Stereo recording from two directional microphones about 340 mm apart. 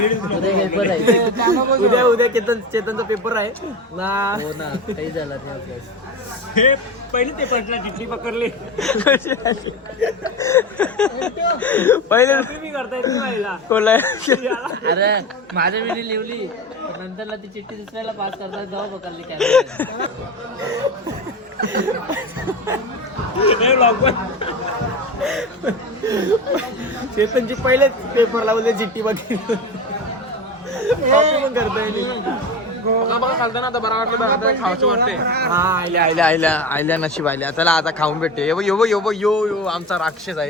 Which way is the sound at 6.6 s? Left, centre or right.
Left.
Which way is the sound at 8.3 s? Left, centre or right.
Centre.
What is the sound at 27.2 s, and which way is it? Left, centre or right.
A man's voice, centre.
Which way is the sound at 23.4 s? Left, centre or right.
Centre.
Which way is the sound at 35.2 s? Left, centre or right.
Right.